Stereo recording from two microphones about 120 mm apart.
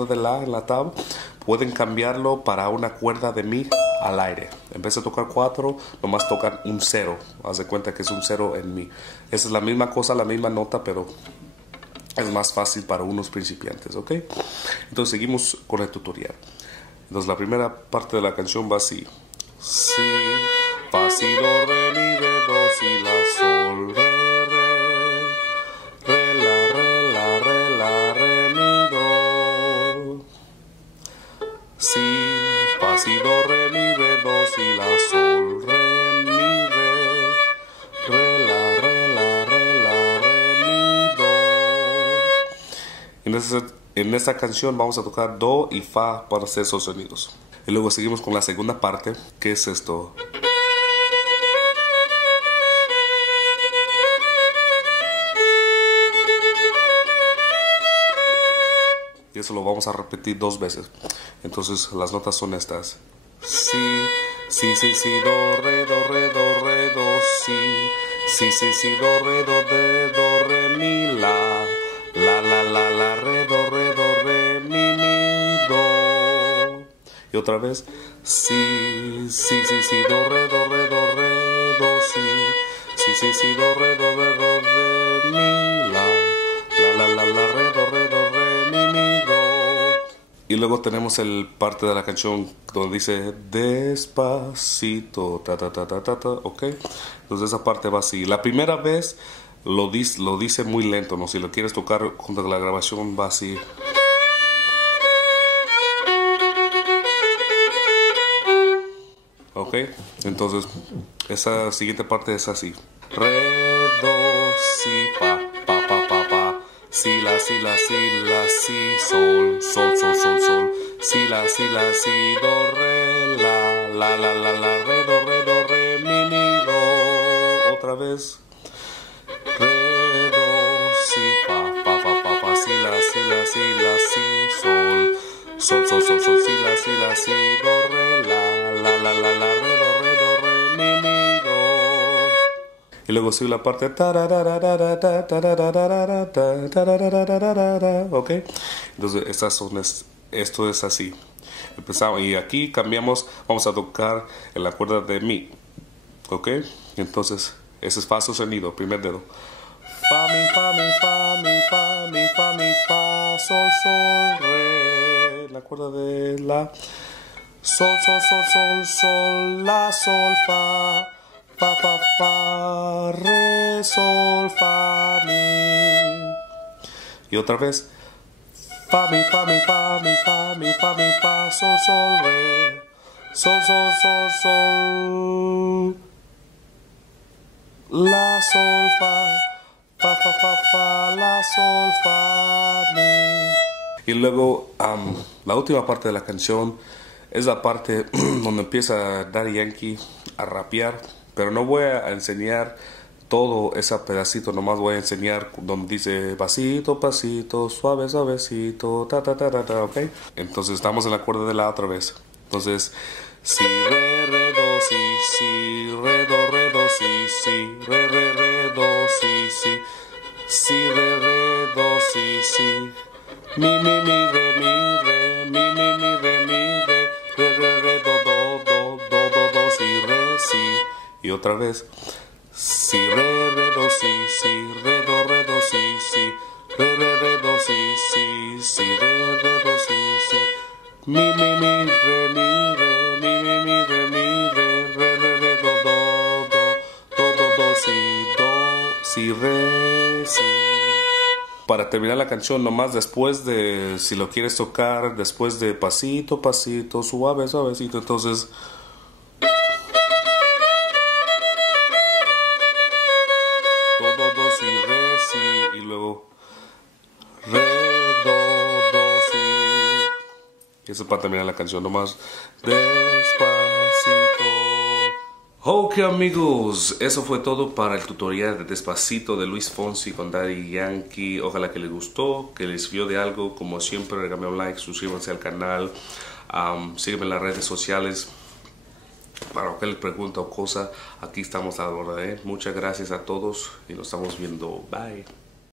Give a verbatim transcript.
de la en la tab, pueden cambiarlo para una cuerda de mi al aire. En vez de tocar cuatro, nomás tocan un cero. Haz de cuenta que es un cero en mi. Esa es la misma cosa, la misma nota, pero es más fácil para unos principiantes, ¿ok? Entonces seguimos con el tutorial. Entonces la primera parte de la canción va así. Si, fa, si, do, re, mi, re, do, si, la, sol, re, re, re, la, re, la, re, la, re, mi, do. Si, fa, si, do, re, mi, re, do, si, la, sol, re, mi, re, re, la, re, la, re, la, re, mi, do. En esa, en esta canción vamos a tocar do y fa para hacer esos sonidos. Y luego seguimos con la segunda parte, que es esto. Y eso lo vamos a repetir dos veces. Entonces las notas son estas. Si, si, si, si, do, re, do, re, do, re, do, si. Si, si, si, do, re, do, de, do, re, mi, la. La, la, la, la, re, do, re, do, re, mi, mi, do. Y otra vez. Si, si, si, si, do, re, do, re, do, re, do, si. Si, si, si, do, re, do, re, do, re, mi, la. La, la, la, la, re, do, re, do, re, mi, mi, do. Y luego tenemos el parte de la canción donde dice despacito, ta, ta, ta, ta, ta, ta, ok. Entonces esa parte va así. La primera vez lo dice, lo dice muy lento, ¿no? Si lo quieres tocar junto con la grabación va así. Ok, entonces esa siguiente parte es así. Re, do, si, fa, pa, pa, pa, pa. Si, la, si, la, si, la, si, sol, sol, sol, sol, sol. Si, la, si, la, si, do, re, la, la, la, la, la, re, do, re, do, re, mi, mi, do. Otra vez. Re, do, si, fa, pa, pa, pa, pa. Si, la, si, la, si, la, si, sol, sol, sol, sol, sol. Si, la, si, la, si, do, re, la, la, la, la, la, re, do, re, do, re, mi, mi, do. Y luego sigue la parte ok, entonces estas son, esto es así. Empezamos y aquí cambiamos, vamos a tocar en la cuerda de mi, ok, entonces ese es fa sostenido, primer dedo, fa mi fa mi fa mi fa mi fa mi fa sol sol re, la cuerda de la, sol sol sol sol sol la sol fa, fa, fa, fa, re, sol, fa, mi. Y otra vez. Fa, mi, fa, mi, fa, mi, fa, mi, fa, mi, fa, sol, sol, re. Sol, sol, sol, sol. La, sol, fa. Fa, fa, fa, fa, la, sol, fa, mi. Y luego um, la última parte de la canción es la parte donde empieza Daddy Yankee a rapear. Pero no voy a enseñar todo ese pedacito, nomás voy a enseñar donde dice pasito, pasito, suave, suavecito, ta, ta, ta, ta, ta, ok. Entonces estamos en la cuerda de la otra vez. Entonces, si, re, re, do, si, si, re, do, re, do, si, si, re, re, re, do, si, si, si, re, re, do, si, si, mi, mi, mi, re, mi, re, mi, mi, mi, re, mi, re, re, re, re, do, do, do, do, do, do, si, re, si. Y otra vez, si, re, re, do, si, si, re, do, re, do, si, si, re, re, re, do, si, si, si, re, re, do, si, si, mi, mi, mi, re, mi, re, mi, mi, mi, re, mi, re, re, re, re, do, do, do, do, do, do, si, do, si, re, si. Para terminar la canción, nomás después de, si lo quieres tocar, después de pasito, pasito, suave, suavecito, entonces... Si, re, si, y luego re, do, do, si. Y eso es para terminar la canción, nomás despacito. Ok amigos, eso fue todo para el tutorial de Despacito de Luis Fonsi con Daddy Yankee. Ojalá que les gustó, que les sirvió de algo. Como siempre, regálame un like, suscríbanse al canal, um, sígueme en las redes sociales. Para cualquier pregunta o cosa, aquí estamos a la hora, ¿eh? Muchas gracias a todos y nos estamos viendo. Bye.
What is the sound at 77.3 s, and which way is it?
Speech, 30° left (ahead or behind).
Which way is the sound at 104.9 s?
20° left (ahead or behind).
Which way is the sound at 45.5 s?
25° left (ahead or behind).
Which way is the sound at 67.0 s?
20° left (ahead or behind).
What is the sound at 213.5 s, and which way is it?
Music, 20° left (ahead or behind).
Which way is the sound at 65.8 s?
20° left (ahead or behind).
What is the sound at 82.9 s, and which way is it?
Speech, 25° left (ahead or behind).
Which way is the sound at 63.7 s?
45° left (ahead or behind).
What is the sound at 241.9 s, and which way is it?
Speech, 20° left (ahead or behind).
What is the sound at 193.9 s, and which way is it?
Speech, 30° left (ahead or behind).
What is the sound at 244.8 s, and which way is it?
Violin, 40° left (ahead or behind).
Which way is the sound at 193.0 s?
40° left (ahead or behind).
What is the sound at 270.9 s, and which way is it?
Speech, 25° left (ahead or behind).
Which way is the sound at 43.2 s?
25° left (ahead or behind).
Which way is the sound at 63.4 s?
25° left (ahead or behind).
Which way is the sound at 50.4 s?
20° left (ahead or behind).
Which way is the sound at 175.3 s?
35° left (ahead or behind).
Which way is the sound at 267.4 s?
20° left (ahead or behind).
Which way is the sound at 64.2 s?
20° left (ahead or behind).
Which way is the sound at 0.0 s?
25° left (ahead or behind).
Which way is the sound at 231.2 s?
30° left (ahead or behind).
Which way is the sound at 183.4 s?
25° left (ahead or behind).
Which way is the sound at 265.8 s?
30° left (ahead or behind).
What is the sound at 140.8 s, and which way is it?
Violin, 20° left (ahead or behind).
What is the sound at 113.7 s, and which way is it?
Music, 20° left (ahead or behind).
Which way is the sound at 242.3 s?
15° left (ahead or behind).